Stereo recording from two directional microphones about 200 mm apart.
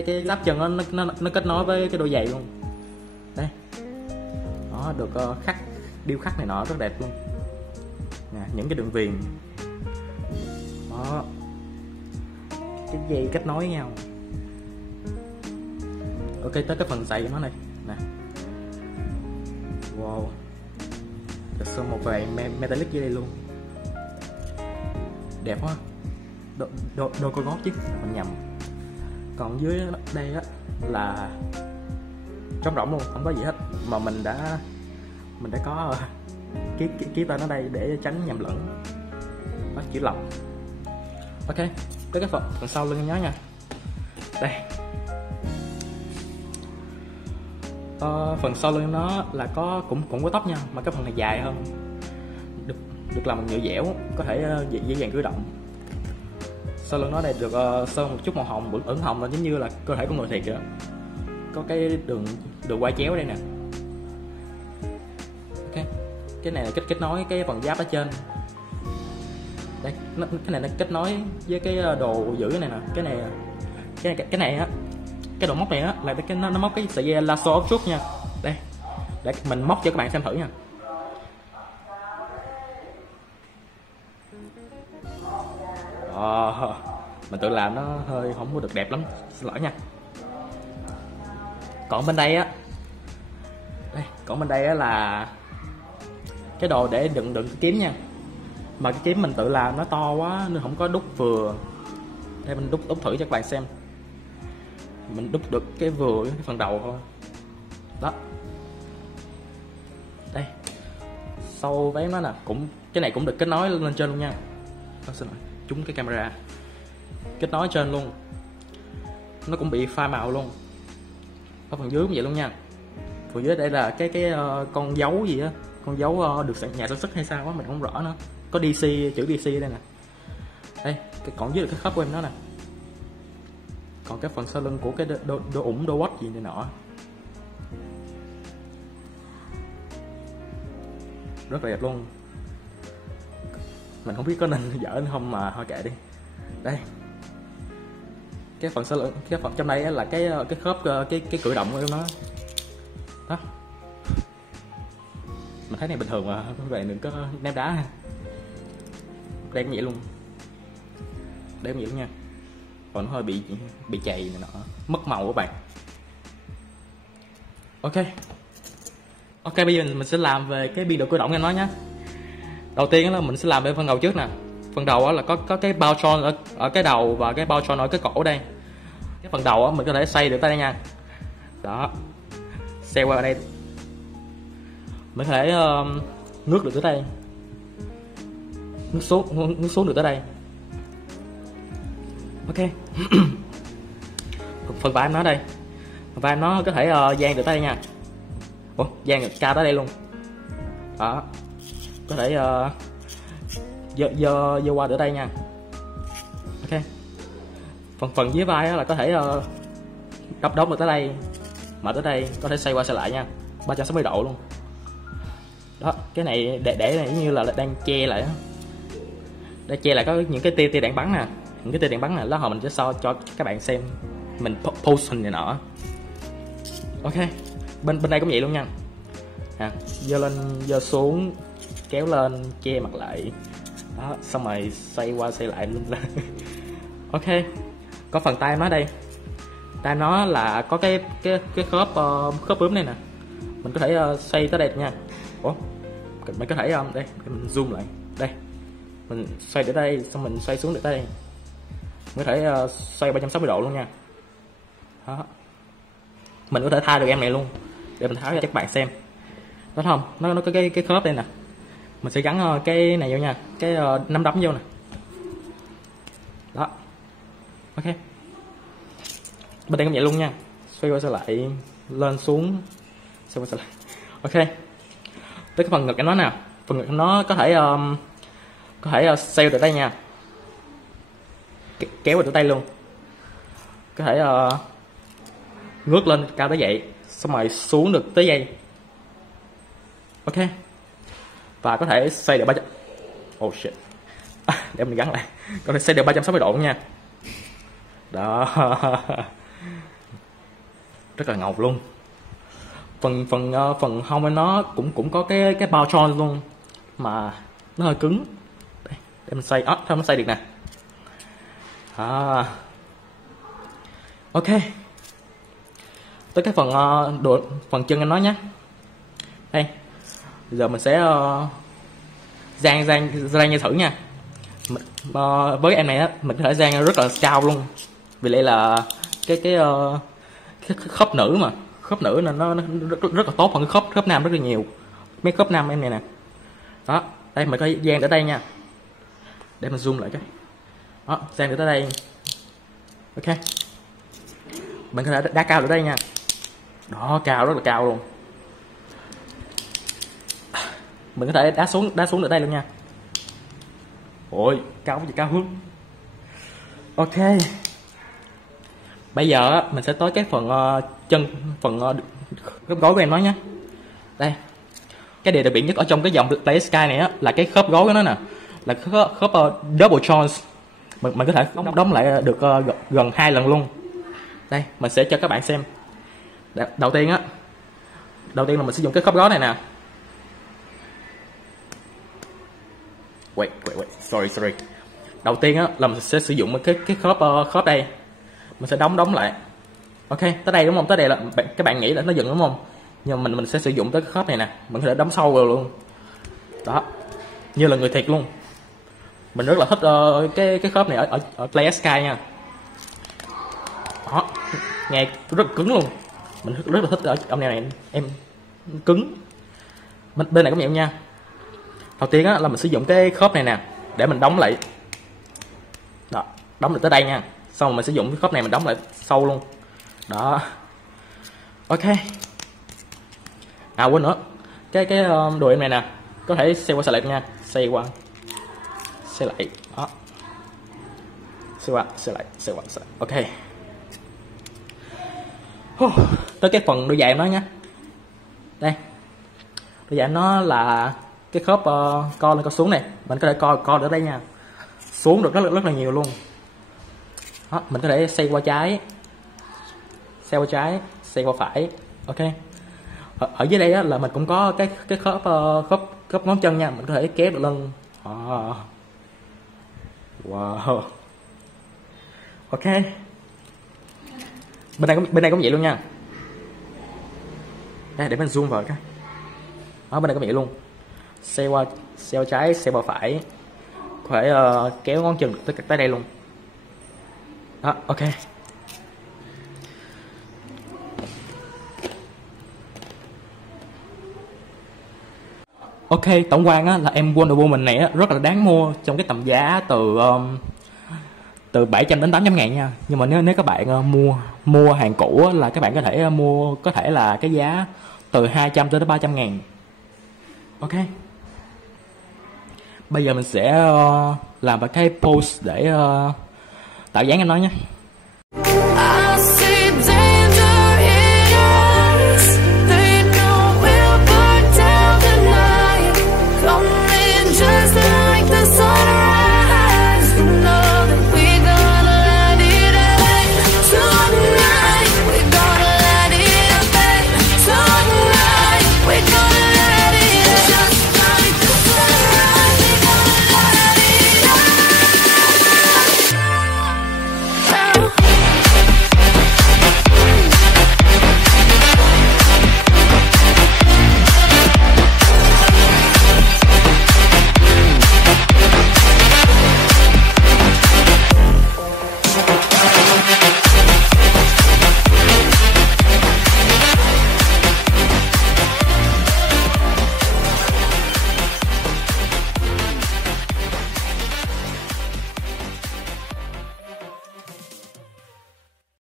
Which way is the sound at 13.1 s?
10° right (ahead or behind).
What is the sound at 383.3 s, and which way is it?
A man's voice, 10° right (ahead or behind).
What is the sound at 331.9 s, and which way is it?
A man's voice, centre (ahead or behind).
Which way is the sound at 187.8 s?
Centre (ahead or behind).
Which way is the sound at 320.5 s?
5° right (ahead or behind).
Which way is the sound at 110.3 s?
5° right (ahead or behind).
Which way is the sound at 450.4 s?
5° right (ahead or behind).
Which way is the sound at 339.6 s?
5° right (ahead or behind).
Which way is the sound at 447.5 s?
5° right (ahead or behind).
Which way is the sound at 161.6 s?
5° right (ahead or behind).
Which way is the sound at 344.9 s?
5° right (ahead or behind).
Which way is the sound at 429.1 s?
Centre (ahead or behind).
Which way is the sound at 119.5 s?
Centre (ahead or behind).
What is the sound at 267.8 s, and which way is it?
Speech, 5° right (ahead or behind).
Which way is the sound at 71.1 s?
5° right (ahead or behind).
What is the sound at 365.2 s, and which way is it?
A man's voice, centre (ahead or behind).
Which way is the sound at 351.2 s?
5° right (ahead or behind).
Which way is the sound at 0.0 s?
10° right (ahead or behind).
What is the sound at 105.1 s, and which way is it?
Speech, centre (ahead or behind).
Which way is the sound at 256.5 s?
10° right (ahead or behind).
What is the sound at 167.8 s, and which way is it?
Speech, 5° right (ahead or behind).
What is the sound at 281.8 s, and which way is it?
Speech, centre (ahead or behind).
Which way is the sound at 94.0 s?
10° right (ahead or behind).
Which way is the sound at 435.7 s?
10° right (ahead or behind).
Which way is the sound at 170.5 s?
15° right (ahead or behind).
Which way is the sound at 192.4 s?
Centre (ahead or behind).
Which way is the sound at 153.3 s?
10° right (ahead or behind).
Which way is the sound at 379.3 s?
10° right (ahead or behind).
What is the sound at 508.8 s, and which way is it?
Music, centre (ahead or behind).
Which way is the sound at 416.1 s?
Centre (ahead or behind).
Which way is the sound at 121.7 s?
5° right (ahead or behind).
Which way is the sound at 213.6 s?
Centre (ahead or behind).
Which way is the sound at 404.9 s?
5° right (ahead or behind).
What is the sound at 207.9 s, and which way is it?
A man's voice, 5° right (ahead or behind).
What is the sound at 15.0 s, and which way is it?
Music, centre (ahead or behind).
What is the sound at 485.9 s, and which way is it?
A man's voice, 25° right (ahead or behind).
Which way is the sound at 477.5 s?
Centre (ahead or behind).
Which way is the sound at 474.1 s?
Centre (ahead or behind).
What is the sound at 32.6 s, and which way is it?
Speech, 10° right (ahead or behind).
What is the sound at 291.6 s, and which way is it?
Speech, centre (ahead or behind).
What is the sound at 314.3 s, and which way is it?
A man's voice, 5° right (ahead or behind).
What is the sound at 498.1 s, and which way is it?
Speech, 25° right (ahead or behind).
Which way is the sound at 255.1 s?
10° right (ahead or behind).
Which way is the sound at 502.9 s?
20° right (ahead or behind).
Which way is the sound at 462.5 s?
10° right (ahead or behind).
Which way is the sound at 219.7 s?
Centre (ahead or behind).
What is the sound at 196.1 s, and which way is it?
A man's voice, centre (ahead or behind).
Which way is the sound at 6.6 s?
Centre (ahead or behind).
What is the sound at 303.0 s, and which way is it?
A man's voice, 5° right (ahead or behind).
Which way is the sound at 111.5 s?
5° right (ahead or behind).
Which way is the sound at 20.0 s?
5° right (ahead or behind).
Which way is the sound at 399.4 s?
10° right (ahead or behind).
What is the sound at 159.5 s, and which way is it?
A man's voice, 5° right (ahead or behind).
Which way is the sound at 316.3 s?
5° right (ahead or behind).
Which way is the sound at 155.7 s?
Centre (ahead or behind).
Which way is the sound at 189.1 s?
Centre (ahead or behind).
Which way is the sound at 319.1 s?
5° right (ahead or behind).